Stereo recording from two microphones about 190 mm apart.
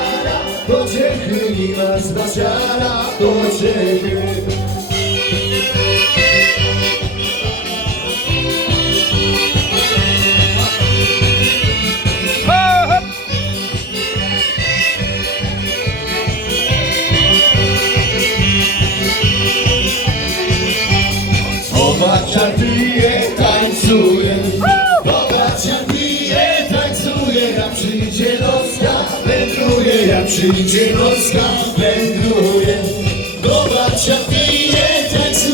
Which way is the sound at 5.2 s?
55° left (ahead or behind).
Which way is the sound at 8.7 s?
55° left (ahead or behind).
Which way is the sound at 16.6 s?
55° left (ahead or behind).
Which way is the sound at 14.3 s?
60° left (ahead or behind).